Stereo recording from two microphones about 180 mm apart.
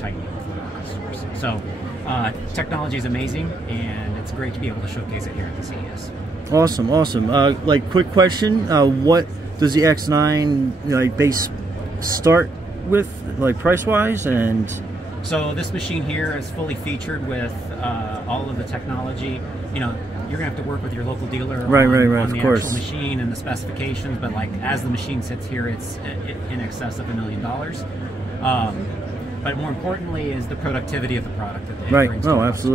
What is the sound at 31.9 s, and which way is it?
Speech, 15° right (ahead or behind).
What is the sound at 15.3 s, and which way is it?
Speech, 10° left (ahead or behind).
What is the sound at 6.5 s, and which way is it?
Speech, 20° right (ahead or behind).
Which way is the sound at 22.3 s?
5° left (ahead or behind).